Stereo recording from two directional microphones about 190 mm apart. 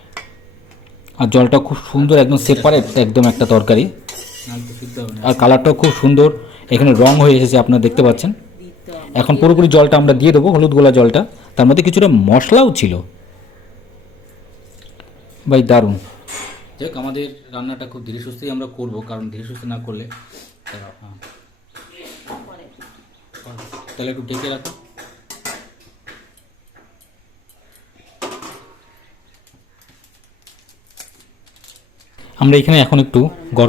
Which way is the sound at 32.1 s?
30° left (ahead or behind).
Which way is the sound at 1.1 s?
30° left (ahead or behind).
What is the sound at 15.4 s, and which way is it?
A man's voice, 30° left (ahead or behind).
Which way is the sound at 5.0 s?
35° left (ahead or behind).